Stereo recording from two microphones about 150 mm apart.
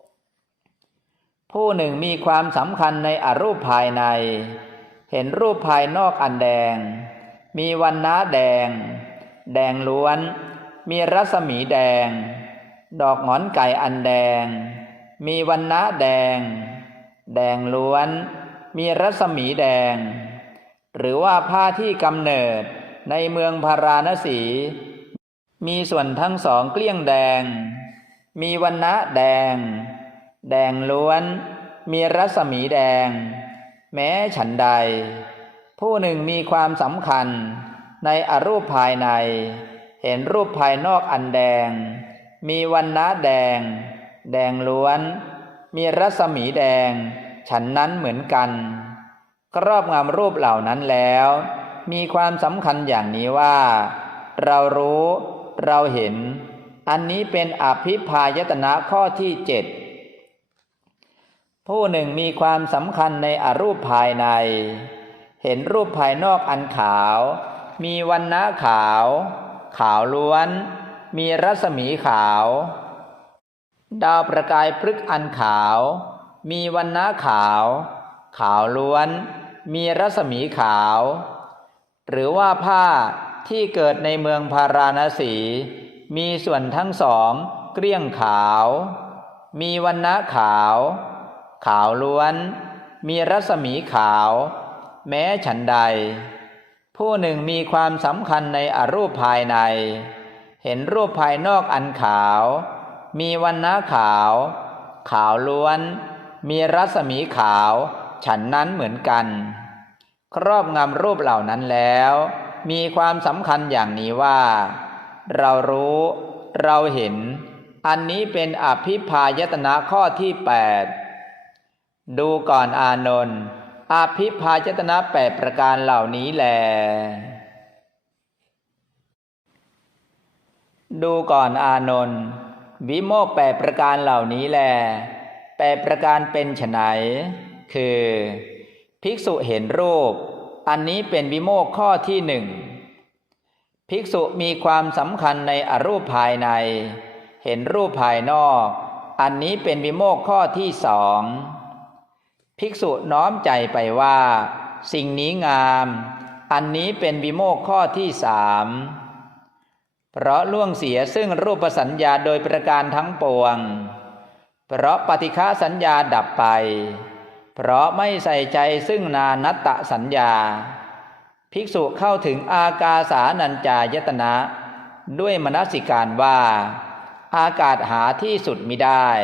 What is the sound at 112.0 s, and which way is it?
A man's voice, centre (ahead or behind).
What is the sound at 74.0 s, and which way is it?
Speech, centre (ahead or behind).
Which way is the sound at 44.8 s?
15° right (ahead or behind).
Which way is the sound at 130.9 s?
Centre (ahead or behind).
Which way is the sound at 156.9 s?
Centre (ahead or behind).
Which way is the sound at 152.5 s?
Centre (ahead or behind).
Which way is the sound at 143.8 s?
Centre (ahead or behind).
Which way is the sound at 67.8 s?
10° right (ahead or behind).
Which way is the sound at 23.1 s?
15° right (ahead or behind).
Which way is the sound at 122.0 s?
Centre (ahead or behind).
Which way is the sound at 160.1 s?
Centre (ahead or behind).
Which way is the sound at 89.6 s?
Centre (ahead or behind).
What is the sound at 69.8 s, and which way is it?
Speech, 5° left (ahead or behind).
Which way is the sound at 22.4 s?
15° right (ahead or behind).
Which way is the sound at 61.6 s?
15° right (ahead or behind).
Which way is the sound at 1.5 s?
15° right (ahead or behind).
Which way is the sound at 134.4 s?
5° right (ahead or behind).